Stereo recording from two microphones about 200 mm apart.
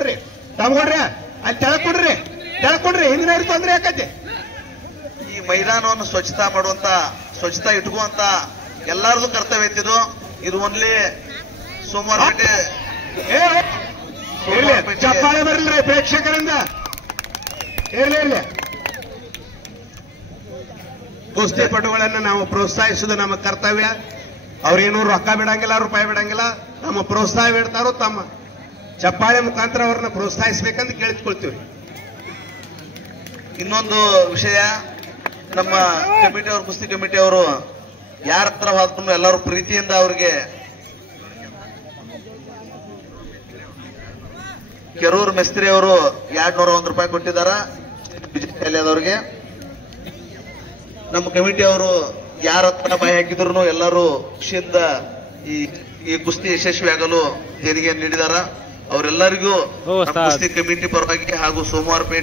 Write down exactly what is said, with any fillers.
ತಮ್ಕೊಡ್ರಿ ಅಲ್ಲಿ ತೆಳಕ್ ಕೊಡ್ರಿ ತೆಳಕ್ ಕೊಡ್ರಿ ಹಿಂದಿನವ್ರಿಗೆ ತೊಂದ್ರೆ ಯಾಕತ್ತೆ. ಈ ಮೈದಾನವನ್ನು ಸ್ವಚ್ಛತಾ ಮಾಡುವಂತ ಸ್ವಚ್ಛತಾ ಇಟ್ಕುವಂತ ಎಲ್ಲಾರದು ಕರ್ತವ್ಯ ಐತಿದು. ಇದು ಓನ್ಲಿ ಸೋಮವಾರಪೇಟೆ ಚಪ್ಪಾಳೆ ಬರಲ್ರಿ ಪ್ರೇಕ್ಷಕರಿಂದ. ಇರ್ಲಿ ಇರ್ಲಿ ಕುಸ್ತಿಪಟುಗಳನ್ನ ನಾವು ಪ್ರೋತ್ಸಾಹಿಸುವುದು ನಮ್ಮ ಕರ್ತವ್ಯ. ಅವ್ರೇನು ರೊಕ್ಕ ಬಿಡಂಗಿಲ್ಲ, ರೂಪಾಯಿ ಬಿಡಂಗಿಲ್ಲ, ನಮ್ಮ ಪ್ರೋತ್ಸಾಹ ಬಿಡ್ತಾರೋ ತಮ್ಮ ಚಪ್ಪಾಳೆ ಮುಖಾಂತರ ಅವ್ರನ್ನ ಪ್ರೋತ್ಸಾಹಿಸಬೇಕಂತ ಕೇಳಿಸ್ಕೊಳ್ತೀವಿ. ಇನ್ನೊಂದು ವಿಷಯ, ನಮ್ಮ ಕಮಿಟಿ ಅವರು ಕುಸ್ತಿ ಕಮಿಟಿ ಅವರು ಯಾರ ಹತ್ರ ಹೋದ್ರು ಎಲ್ಲರೂ ಪ್ರೀತಿಯಿಂದ ಅವ್ರಿಗೆ ಕೆರೂರು ಮಿಸ್ತ್ರಿ ಅವರು ಎರಡ್ ನೂರ ಒಂದ್ ರೂಪಾಯಿ ಕೊಟ್ಟಿದ್ದಾರೆ ವಿಜಯದವ್ರಿಗೆ. ನಮ್ಮ ಕಮಿಟಿ ಅವರು ಯಾರ ಹತ್ರ ಬಾಯಿ ಹಾಕಿದ್ರು ಎಲ್ಲರೂ ಖುಷಿಯಿಂದ ಈ ಈ ಕುಸ್ತಿ ಯಶಸ್ವಿಯಾಗಲು ದೇಣಿಗೆ ನೀಡಿದಾರ. ಅವರೆಲ್ಲರಿಗೂ ಕುಸ್ತಿ ಕಮಿಟಿ ಪರವಾಗಿ ಹಾಗೂ ಸೋಮವಾರಪೇಟೆ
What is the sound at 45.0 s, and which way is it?
A man's voice, 10° right (ahead or behind).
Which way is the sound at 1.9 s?
15° right (ahead or behind).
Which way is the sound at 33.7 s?
15° right (ahead or behind).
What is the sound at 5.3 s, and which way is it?
A man's voice, 15° right (ahead or behind).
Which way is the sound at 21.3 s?
15° right (ahead or behind).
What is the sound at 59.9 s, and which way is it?
A man's voice, 5° left (ahead or behind).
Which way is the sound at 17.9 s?
15° right (ahead or behind).